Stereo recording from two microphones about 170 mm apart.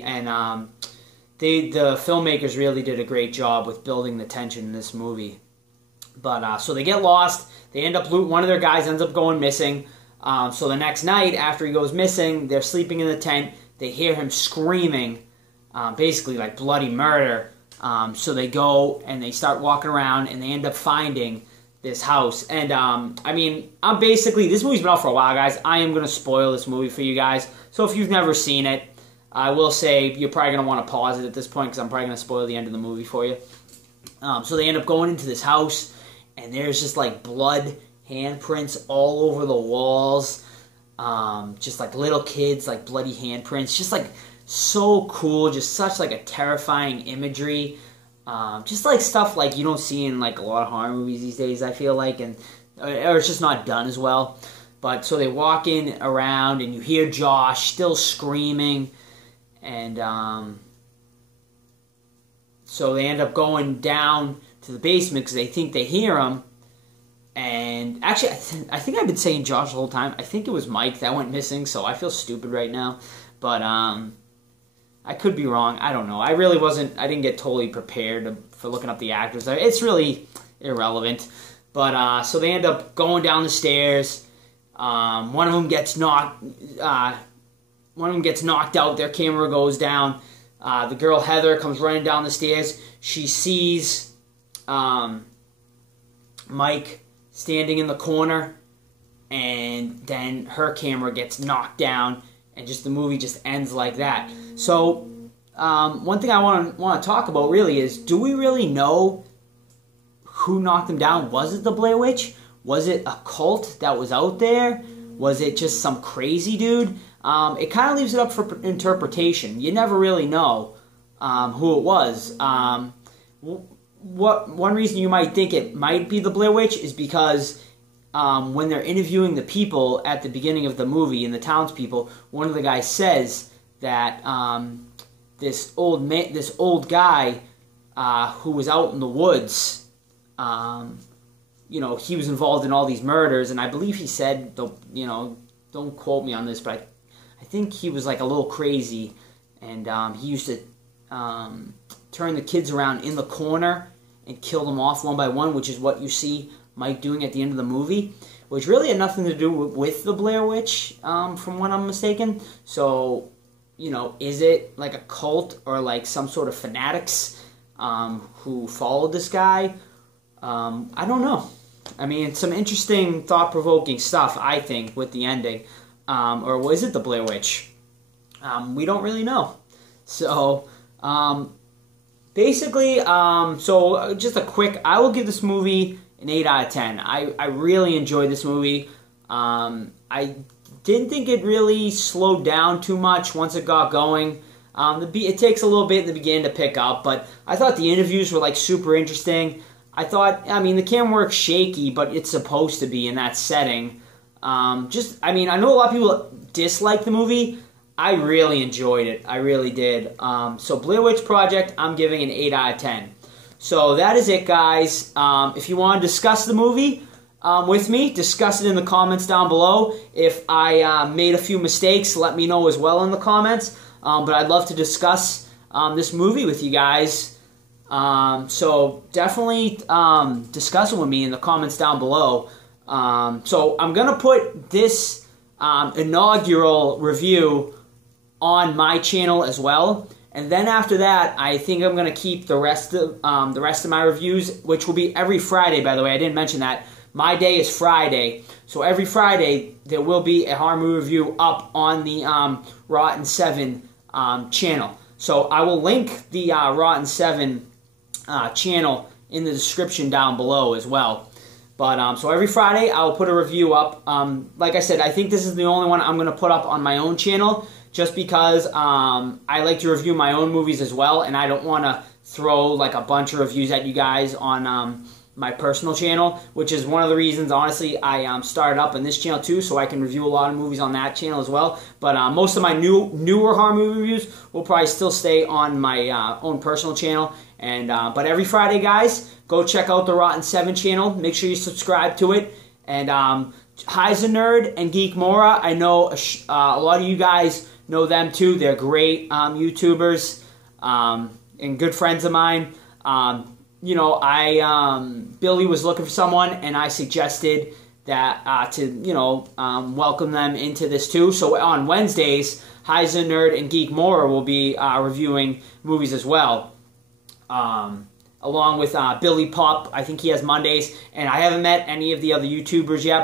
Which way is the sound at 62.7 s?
20° right (ahead or behind).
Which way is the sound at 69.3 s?
20° right (ahead or behind).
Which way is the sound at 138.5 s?
20° right (ahead or behind).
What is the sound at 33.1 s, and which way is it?
Speech, 30° right (ahead or behind).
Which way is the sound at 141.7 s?
25° right (ahead or behind).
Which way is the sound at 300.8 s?
20° right (ahead or behind).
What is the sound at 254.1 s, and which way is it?
Speech, 20° right (ahead or behind).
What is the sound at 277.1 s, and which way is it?
Speech, 25° right (ahead or behind).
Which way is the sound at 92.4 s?
15° right (ahead or behind).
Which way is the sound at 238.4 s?
25° right (ahead or behind).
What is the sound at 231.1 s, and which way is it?
Speech, 20° right (ahead or behind).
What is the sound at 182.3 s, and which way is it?
Speech, 15° right (ahead or behind).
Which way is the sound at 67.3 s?
20° right (ahead or behind).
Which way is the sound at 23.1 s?
20° right (ahead or behind).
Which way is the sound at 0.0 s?
20° right (ahead or behind).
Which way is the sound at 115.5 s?
20° right (ahead or behind).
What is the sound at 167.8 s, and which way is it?
Speech, 20° right (ahead or behind).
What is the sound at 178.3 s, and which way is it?
Speech, 25° right (ahead or behind).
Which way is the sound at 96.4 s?
20° right (ahead or behind).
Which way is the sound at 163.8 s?
20° right (ahead or behind).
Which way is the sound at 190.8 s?
15° right (ahead or behind).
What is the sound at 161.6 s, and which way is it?
Speech, 25° right (ahead or behind).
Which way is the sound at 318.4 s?
20° right (ahead or behind).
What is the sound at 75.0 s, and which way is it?
Speech, 20° right (ahead or behind).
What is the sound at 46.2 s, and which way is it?
Speech, 25° right (ahead or behind).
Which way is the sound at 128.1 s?
20° right (ahead or behind).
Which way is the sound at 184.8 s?
15° right (ahead or behind).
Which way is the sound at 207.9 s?
20° right (ahead or behind).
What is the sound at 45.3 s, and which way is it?
Speech, 20° right (ahead or behind).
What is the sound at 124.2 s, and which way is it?
Speech, 25° right (ahead or behind).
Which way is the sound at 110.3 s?
15° right (ahead or behind).